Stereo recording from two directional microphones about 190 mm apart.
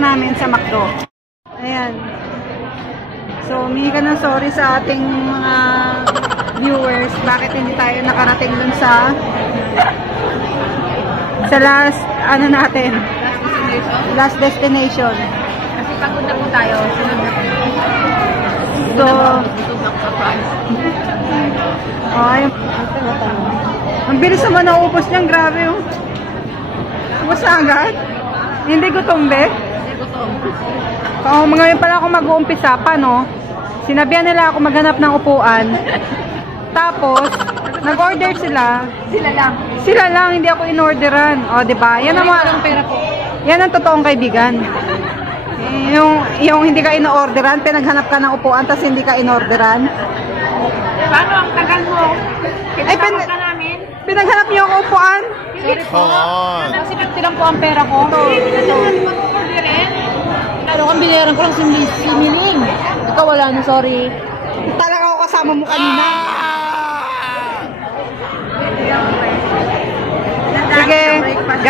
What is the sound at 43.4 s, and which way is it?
A man's voice, 10° right (ahead or behind).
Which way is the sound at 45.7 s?
5° left (ahead or behind).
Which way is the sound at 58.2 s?
Centre (ahead or behind).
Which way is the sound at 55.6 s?
40° right (ahead or behind).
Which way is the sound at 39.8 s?
5° left (ahead or behind).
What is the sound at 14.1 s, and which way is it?
A woman's voice, 20° left (ahead or behind).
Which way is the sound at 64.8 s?
40° right (ahead or behind).